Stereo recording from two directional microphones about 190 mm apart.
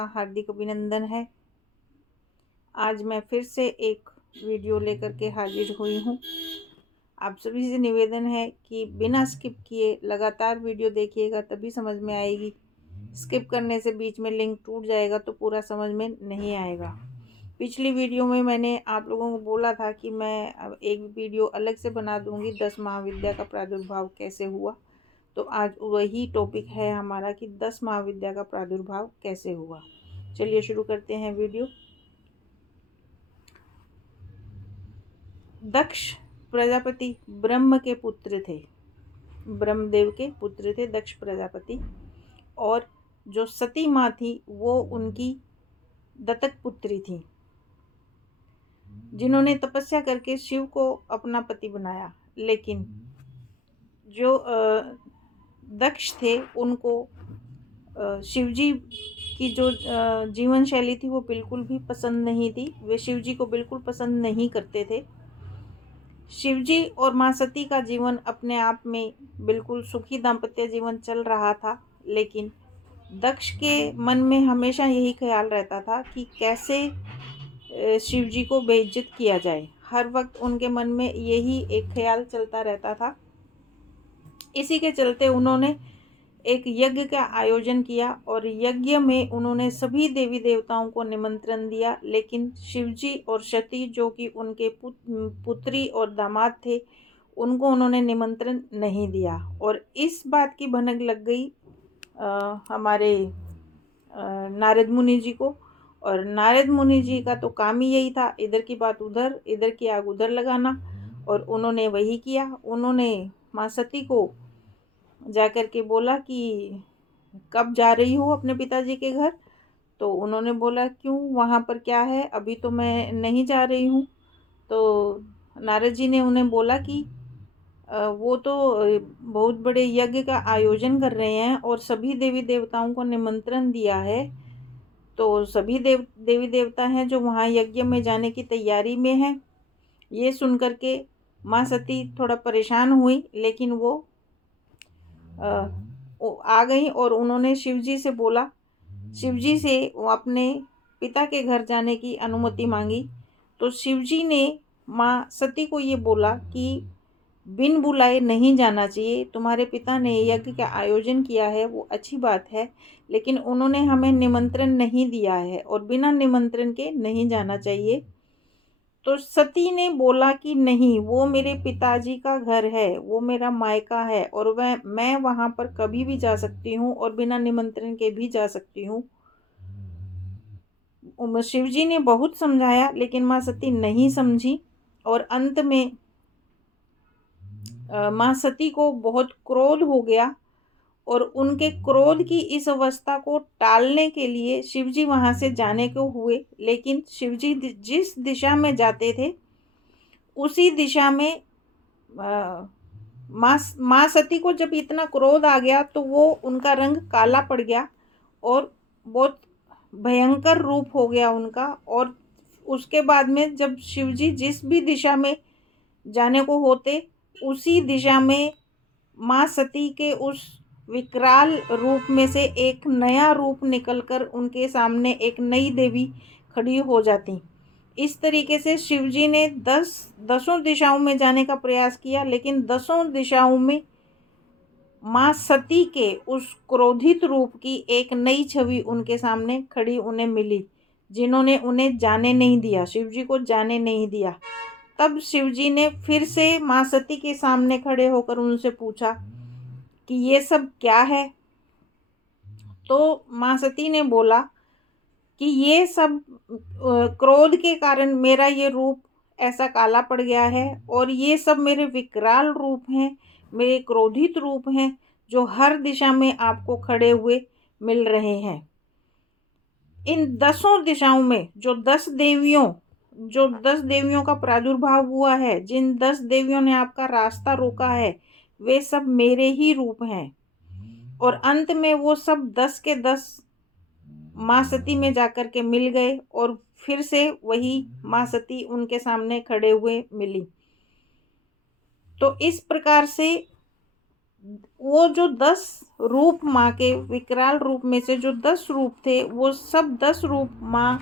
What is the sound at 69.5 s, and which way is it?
A woman's voice, 30° left (ahead or behind).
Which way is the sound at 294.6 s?
25° left (ahead or behind).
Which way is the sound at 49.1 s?
30° left (ahead or behind).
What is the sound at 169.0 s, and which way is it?
Speech, 30° left (ahead or behind).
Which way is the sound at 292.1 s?
30° left (ahead or behind).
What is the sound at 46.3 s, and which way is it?
Speech, 30° left (ahead or behind).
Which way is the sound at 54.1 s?
35° left (ahead or behind).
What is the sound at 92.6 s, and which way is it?
Speech, 30° left (ahead or behind).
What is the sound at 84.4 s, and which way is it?
A woman's voice, 30° left (ahead or behind).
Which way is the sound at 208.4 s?
30° left (ahead or behind).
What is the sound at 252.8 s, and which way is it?
A woman's voice, 30° left (ahead or behind).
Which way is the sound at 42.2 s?
30° left (ahead or behind).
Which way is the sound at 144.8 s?
45° left (ahead or behind).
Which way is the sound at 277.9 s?
30° left (ahead or behind).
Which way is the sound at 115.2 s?
30° left (ahead or behind).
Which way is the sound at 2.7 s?
30° left (ahead or behind).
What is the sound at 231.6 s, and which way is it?
A woman's voice, 30° left (ahead or behind).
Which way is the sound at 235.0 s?
30° left (ahead or behind).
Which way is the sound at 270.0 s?
30° left (ahead or behind).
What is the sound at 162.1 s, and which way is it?
Speech, 30° left (ahead or behind).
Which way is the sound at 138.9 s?
30° left (ahead or behind).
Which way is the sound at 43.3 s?
30° left (ahead or behind).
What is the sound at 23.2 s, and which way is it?
A woman's voice, 30° left (ahead or behind).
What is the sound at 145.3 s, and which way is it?
A woman's voice, 30° left (ahead or behind).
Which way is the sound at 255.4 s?
30° left (ahead or behind).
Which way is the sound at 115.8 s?
30° left (ahead or behind).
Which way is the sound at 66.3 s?
30° left (ahead or behind).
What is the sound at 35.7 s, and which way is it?
A woman's voice, 30° left (ahead or behind).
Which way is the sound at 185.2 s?
30° left (ahead or behind).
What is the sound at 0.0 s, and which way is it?
Speech, 30° left (ahead or behind).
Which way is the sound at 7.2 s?
30° left (ahead or behind).